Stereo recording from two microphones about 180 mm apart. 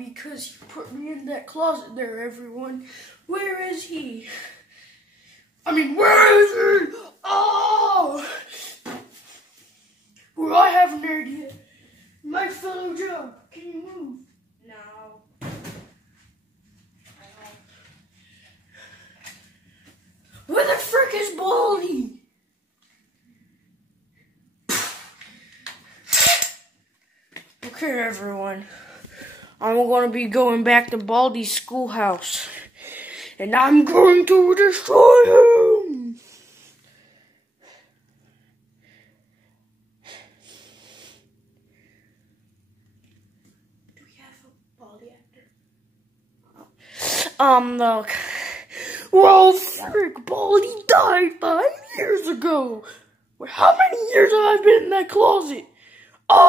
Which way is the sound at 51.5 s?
Centre (ahead or behind).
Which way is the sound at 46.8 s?
5° left (ahead or behind).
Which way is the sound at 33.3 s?
10° left (ahead or behind).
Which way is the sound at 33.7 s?
10° right (ahead or behind).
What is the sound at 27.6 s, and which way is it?
Speech, centre (ahead or behind).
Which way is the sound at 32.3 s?
5° right (ahead or behind).